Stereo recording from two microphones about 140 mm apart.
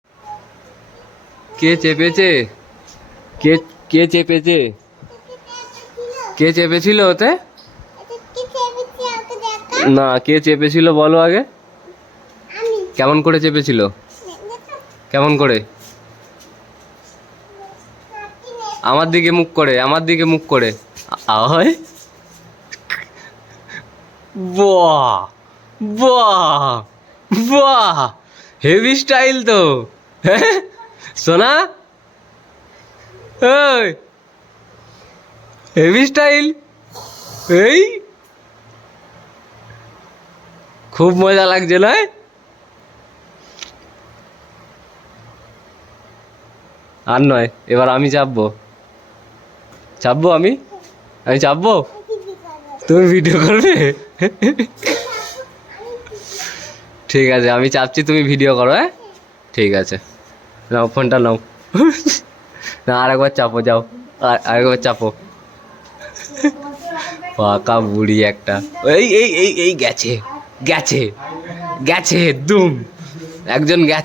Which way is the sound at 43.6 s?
Centre (ahead or behind).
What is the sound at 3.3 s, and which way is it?
Speech, 20° left (ahead or behind).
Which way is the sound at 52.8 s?
10° right (ahead or behind).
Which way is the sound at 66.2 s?
5° left (ahead or behind).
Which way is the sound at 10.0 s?
15° left (ahead or behind).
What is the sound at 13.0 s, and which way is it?
Speech, 20° left (ahead or behind).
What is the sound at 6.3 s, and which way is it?
Speech, 25° left (ahead or behind).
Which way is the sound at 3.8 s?
35° left (ahead or behind).